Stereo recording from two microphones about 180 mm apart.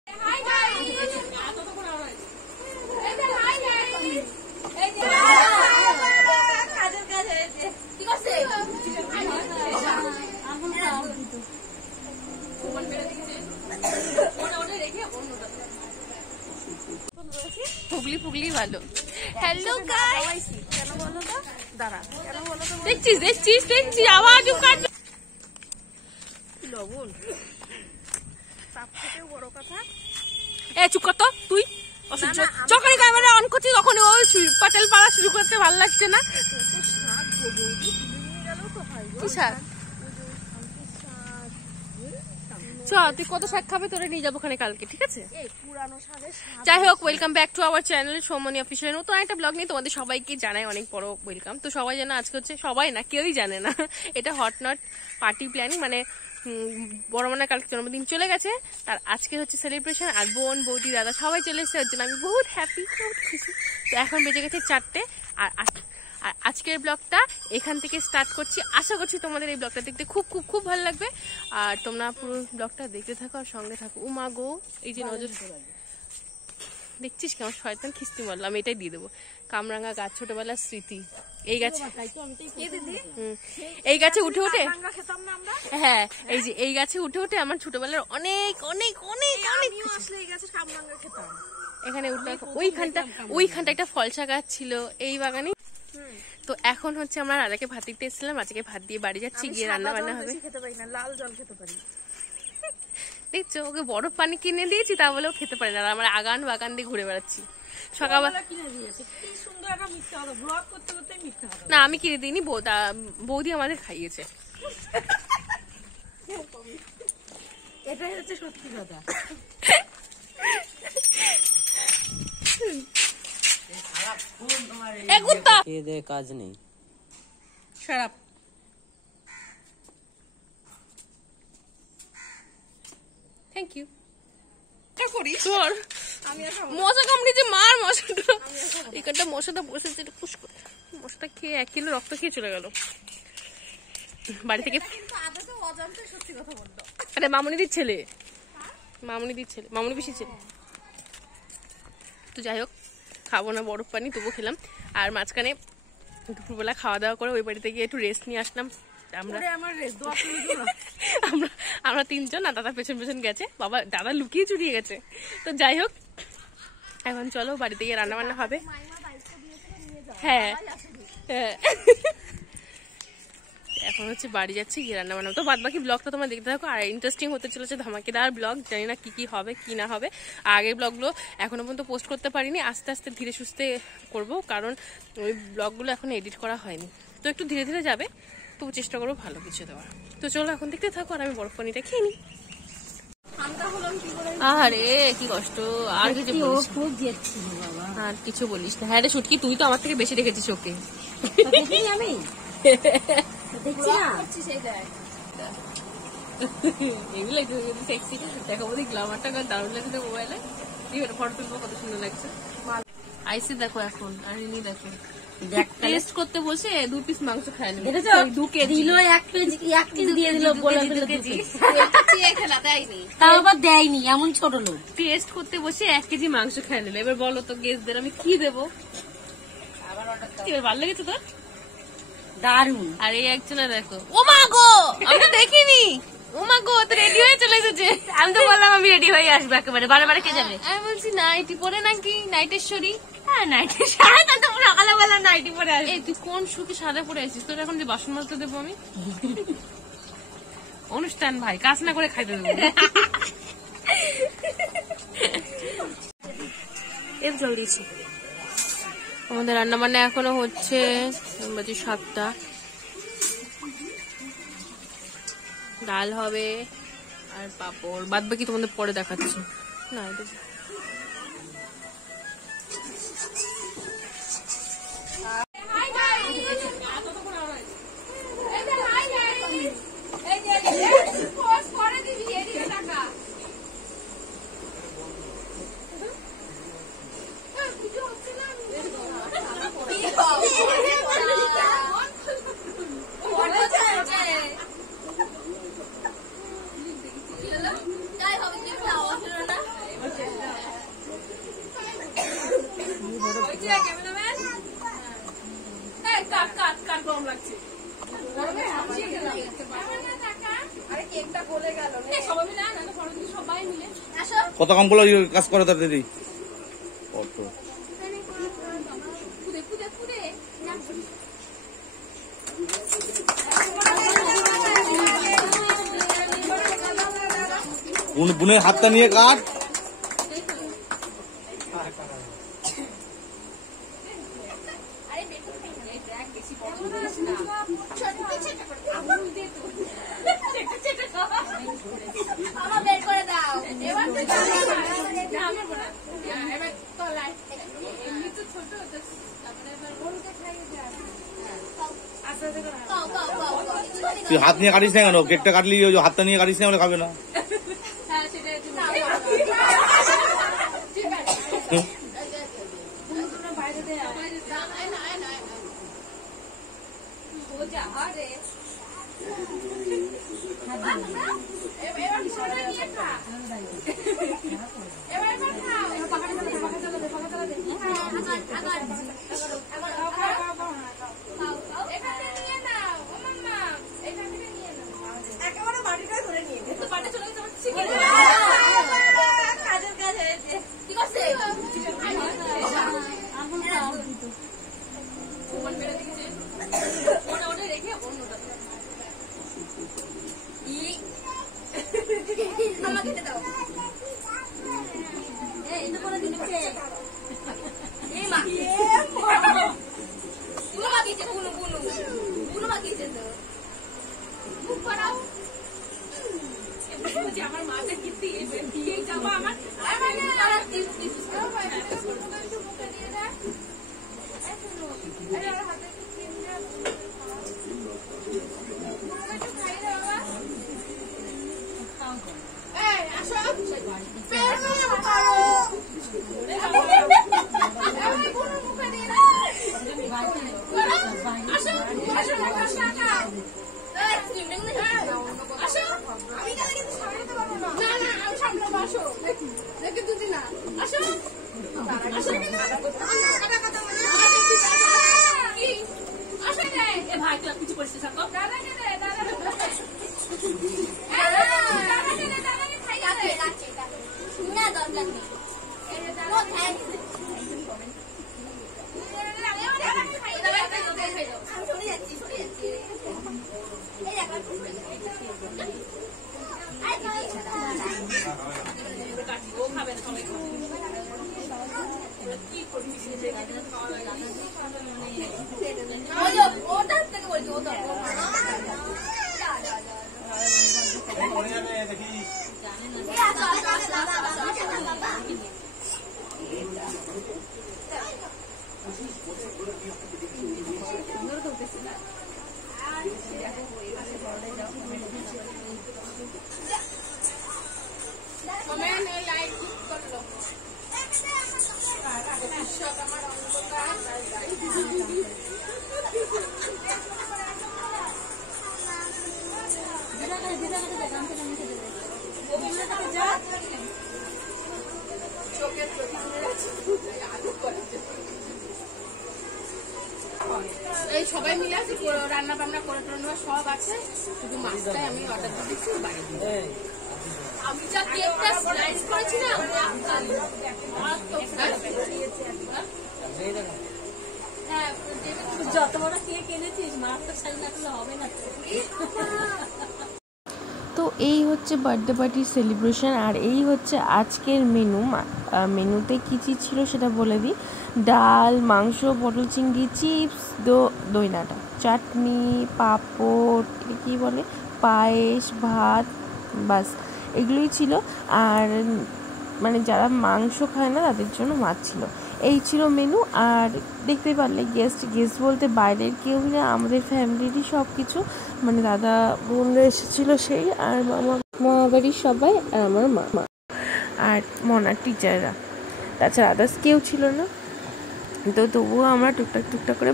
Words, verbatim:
ফুগলি ফুগলি ভালো। Hello guys, কেন বলো তো? দাঁড়া, কেন বলো তো? দেখছিস দেখছিস দেখছিস আওয়াজ কাটবে। লবণ তার থেকেও বড় কথা, এ চুপ কর তো তুই। যখনই ক্যামেরা অন করছি তখন ওই পাটাল পাড়া শুরু করতে ভালো লাগছে না। কি শাক? চ তুই কত শাক খাবে তোরা নিয়ে যাবো ওখানে কালকে, ঠিক আছে? যাই হোক, welcome back to our channel সৌমনি official. নতুন একটা ব্লগ নিয়ে তোমাদের সবাইকে জানাই অনেক বড় ওয়েলকাম। তো সবাই জানে আজকে হচ্ছে, সবাই না কেউই জানে না, এটা হট নট পার্টি প্ল্যানিং, মানে বড় মানে কালকে জন্মদিন চলে গেছে, তার আজকে হচ্ছে সেলিব্রেশন। আর বোন বৌদি দাদা সবাই চলে এসেছে, ওর জন্য আমি বহুত হ্যাপি, বহুত খুশি। তো এখন বেজে গেছে চারটে। আর আর আজকের ব্লগটা এখান থেকে স্টার্ট করছি। আশা করছি তোমাদের এই ব্লগটা দেখতে খুব খুব খুব ভালো লাগবে। আর তোমরা পুরো ব্লগটা দেখতে থাকো আর সঙ্গে থাকো। উমা গো, এই যে নজর দেখছিস কেমন শয়তান খিস্তি মারলাম, এটাই দিয়ে দেবো। কামরাঙ্গা গাছ, ছোটবেলার স্মৃতি। এই গাছে এই গাছে উঠে উঠে হ্যাঁ এই যে এই গাছে উঠে উঠে আমার ছোটবেলার অনেক অনেক অনেক অনেক এখানে উঠে। ওইখানটা ওইখানটা একটা ফলসা গাছ ছিল এই বাগানে। তো এখন হচ্ছে আমরা রাজাকে ভাত দিতে এসেছিলাম, আজকে ভাত দিয়ে বাড়ি যাচ্ছি, গিয়ে রান্না বান্না হবে। লাল জল খেতে পারি, দেখছো ওকে বরফ পানি কিনে দিয়েছি তা বলেও খেতে পারি না। আমরা আগান বাগান দিয়ে ঘুরে বেড়াচ্ছি। সকালবেলা না আমি কিনে দিইনি, বৌদি আমাদের খাইয়েছে। এটাই হচ্ছে সত্যি কথা। কাজ নেই, খারাপ থ্যাংক ইউ মশা কামড়িয়েছে, মার মশাটা এখানটা মশাটা বসেছে, মশাটা খেয়ে এক কিলো রক্ত খেয়ে চলে গেল বাড়ি থেকে। আরে মামুনিদির ছেলে, মামুনিদির ছেলে, মামুনি পিসির ছেলে। তো যাই হোক, খাবো না বরফ পানি, তবু খেলাম। আর মাঝখানে দুপুরবেলা খাওয়া দাওয়া করে ওই বাড়িতে গিয়ে একটু রেস্ট নিয়ে আসলাম। আমরা আমরা আমরা তিনজন, আর দাদা পেছন পেছন গেছে, বাবা দাদা লুকিয়ে চুরিয়ে গেছে। তো যাই হোক, এখন চলো বাড়িতে গিয়ে রান্না বান্না হবে। হ্যাঁ এখন হচ্ছে বাড়ি যাচ্ছি, গিয়ে রান্না বান্না। তো বাদ বাকি ব্লগটা তোমরা দেখতে থাকো, আর ইন্টারেস্টিং হতে চলেছে, ধামাকেদার ব্লগ। জানি না কি কি হবে কি না হবে, আগের ব্লগগুলো এখনো পর্যন্ত পোস্ট করতে পারিনি, আস্তে আস্তে ধীরে সুস্থে করব, কারণ ওই ব্লগগুলো এখন এডিট করা হয়নি, তো একটু ধীরে ধীরে যাবে, তবু চেষ্টা করবো ভালো কিছু দেওয়ার। তো চলো এখন দেখতে থাকো, আর আমি বরফ পানিটা খেয়ে নিই। আরে কি কষ্ট, আর কিছু আর কিছু বলিস না। হ্যাঁ রে শুটকি, তুই তো আমার থেকে বেশি দেখেছিস ওকে। এগুলো সেক্সি দেখাবো, গ্লামারটা দারুণ লাগছে মোবাইলে, ফটো তুলবো, কত সুন্দর লাগছে। আইসি দেখো এখন, আর ইনি দেখো টেস্ট করতে বসে দু পিস মাংস খায় নি, দু কেজি এক কেজি এক কেজি দিয়ে দিল, বলে দিল কেজি, তাও আবার দেয়নি, এমন ছোট লোক। টেস্ট করতে বসে এক কেজি মাংস খায় নিল। এবার বলো তো গেস্টদের আমি কি দেবো? এবার ভালো লেগেছে তোর? দারুন। আর এই একজনে দেখো, ও মা গো আমি তো দেখিনি, ও মা গো তো রেডি হয়ে চলে এসেছে। আমি তো বললাম আমি রেডি হয়ে আসবো একেবারে, বারে বারে কে যাবে? আমি বলছি নাইটি পরে নাকি, নাইটেশ্বরী। হ্যাঁ নাইটি সাড়ে তো সকালবেলা নাইটি পরে আসবি। এই তুই কোন সুখে সাদা পরে আসিস? তোর এখন যে বাসন মাজতে দেবো আমি? অনুষ্ঠান ভাই, কাজ না করে খাইতে দেবো। এর জল দিয়েছি। আমাদের রান্না বান্না এখনো হচ্ছে, বাজে সাতটা। ডাল হবে আর পাপড়, বাদ বাকি তোমাদের পরে দেখাচ্ছি। না কত কাম করলো কাজ করে তার দিদি কত বুনের হাতটা নিয়ে কাট তুই হাত নিয়ে কাটিস না কেন কেকটা কাটলি ওই হাতটা নিয়ে কাটিস না বলে খাবে না সবাই মিলে আছে রান্না বান্না করে টান্না সব আছে শুধু মাছটাই আমি অর্ডার দিয়ে দিচ্ছি বাড়িতে আমি যা কেকটা স্লাইস করেছি না হ্যাঁ যত বড় কেক এনেছিস মারাত্মক সাইজ না করলে হবে না তো এই হচ্ছে বার্থডে পার্টির সেলিব্রেশন আর এই হচ্ছে আজকের মেনু মেনুতে কী কী ছিল সেটা বলে দিই ডাল মাংস পটল চিংড়ি চিপস দই নাটা চাটনি পাঁপড় এটা কী বলে পায়েস ভাত বাস এগুলোই ছিল আর মানে যারা মাংস খায় না তাদের জন্য মাছ ছিল এই ছিল মেনু আর দেখতে পারলে গেস্ট গেস্ট বলতে বাইরের কেউ না আমাদের ফ্যামিলিরই সব কিছু মানে দাদা বোনরা এসেছিল সেই আর মামা মামা বাড়ির সবাই আর আমার মা আর মনার টিচাররা তাছাড়া আদার্স কেউ ছিল না তো তবুও আমরা টুকটাক টুকটাক করে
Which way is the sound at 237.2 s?
Centre (ahead or behind).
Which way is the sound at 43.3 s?
15° right (ahead or behind).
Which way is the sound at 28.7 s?
10° right (ahead or behind).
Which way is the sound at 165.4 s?
5° right (ahead or behind).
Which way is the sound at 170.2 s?
Centre (ahead or behind).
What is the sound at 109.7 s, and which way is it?
Speech, 15° left (ahead or behind).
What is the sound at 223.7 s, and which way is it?
A woman's voice, 20° right (ahead or behind).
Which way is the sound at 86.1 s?
5° right (ahead or behind).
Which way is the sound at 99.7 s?
10° right (ahead or behind).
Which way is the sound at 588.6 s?
15° left (ahead or behind).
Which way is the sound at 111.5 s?
Centre (ahead or behind).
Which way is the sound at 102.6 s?
5° right (ahead or behind).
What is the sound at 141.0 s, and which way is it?
Speech, 15° right (ahead or behind).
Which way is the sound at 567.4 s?
10° left (ahead or behind).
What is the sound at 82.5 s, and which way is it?
Speech, 20° right (ahead or behind).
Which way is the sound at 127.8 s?
Centre (ahead or behind).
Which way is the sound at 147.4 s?
20° right (ahead or behind).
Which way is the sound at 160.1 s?
5° right (ahead or behind).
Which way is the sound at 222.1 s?
55° right (ahead or behind).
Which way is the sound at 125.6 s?
30° right (ahead or behind).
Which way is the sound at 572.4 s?
15° left (ahead or behind).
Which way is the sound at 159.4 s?
10° left (ahead or behind).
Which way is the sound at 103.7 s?
5° right (ahead or behind).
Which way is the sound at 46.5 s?
Centre (ahead or behind).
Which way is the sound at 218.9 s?
30° right (ahead or behind).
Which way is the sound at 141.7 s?
10° right (ahead or behind).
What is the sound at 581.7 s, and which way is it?
Speech, 30° left (ahead or behind).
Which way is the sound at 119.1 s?
Centre (ahead or behind).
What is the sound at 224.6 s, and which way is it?
A child's voice, 5° right (ahead or behind).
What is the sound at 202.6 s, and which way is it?
Speech, 55° left (ahead or behind).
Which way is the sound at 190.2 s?
5° right (ahead or behind).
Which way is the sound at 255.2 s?
5° left (ahead or behind).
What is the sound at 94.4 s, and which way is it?
Speech, centre (ahead or behind).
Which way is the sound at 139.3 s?
15° right (ahead or behind).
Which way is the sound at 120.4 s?
10° right (ahead or behind).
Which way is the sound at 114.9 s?
10° left (ahead or behind).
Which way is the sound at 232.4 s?
10° right (ahead or behind).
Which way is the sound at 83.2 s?
Centre (ahead or behind).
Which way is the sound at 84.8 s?
30° right (ahead or behind).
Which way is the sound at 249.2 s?
30° right (ahead or behind).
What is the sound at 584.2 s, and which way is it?
Speech, 25° left (ahead or behind).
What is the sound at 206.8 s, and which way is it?
Speech, 30° left (ahead or behind).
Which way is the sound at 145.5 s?
80° right.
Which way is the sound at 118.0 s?
10° left (ahead or behind).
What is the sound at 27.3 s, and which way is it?
Speech, 30° right (ahead or behind).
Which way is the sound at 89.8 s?
90° right.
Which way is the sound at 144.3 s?
5° right (ahead or behind).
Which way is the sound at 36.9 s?
10° left (ahead or behind).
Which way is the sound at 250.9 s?
Centre (ahead or behind).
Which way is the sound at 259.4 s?
10° right (ahead or behind).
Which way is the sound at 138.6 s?
30° right (ahead or behind).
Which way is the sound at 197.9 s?
15° right (ahead or behind).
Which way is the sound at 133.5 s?
5° left (ahead or behind).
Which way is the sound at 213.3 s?
10° left (ahead or behind).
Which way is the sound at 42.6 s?
10° right (ahead or behind).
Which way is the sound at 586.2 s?
20° left (ahead or behind).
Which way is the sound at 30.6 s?
Centre (ahead or behind).